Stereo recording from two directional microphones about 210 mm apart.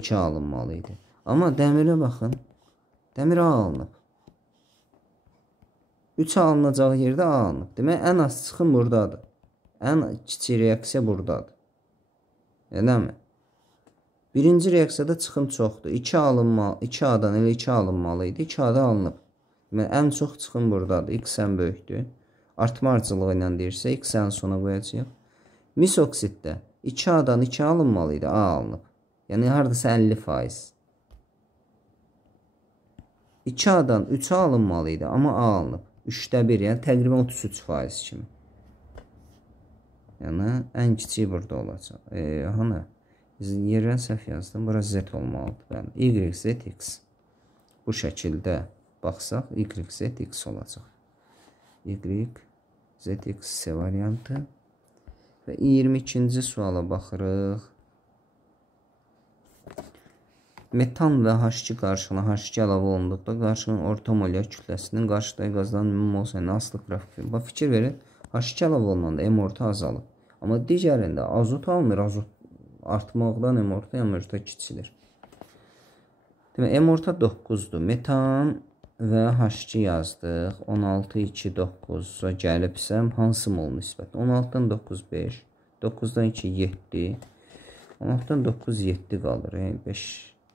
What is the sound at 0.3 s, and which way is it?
Speech, 20° right (ahead or behind).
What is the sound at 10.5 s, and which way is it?
Speech, 20° right (ahead or behind).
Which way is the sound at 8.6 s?
15° right (ahead or behind).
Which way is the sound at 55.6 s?
25° left (ahead or behind).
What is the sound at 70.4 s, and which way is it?
Speech, 15° right (ahead or behind).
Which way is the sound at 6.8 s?
20° right (ahead or behind).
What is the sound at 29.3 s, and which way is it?
Speech, 15° right (ahead or behind).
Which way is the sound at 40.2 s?
15° right (ahead or behind).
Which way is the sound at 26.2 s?
20° right (ahead or behind).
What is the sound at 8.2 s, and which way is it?
Speech, centre (ahead or behind).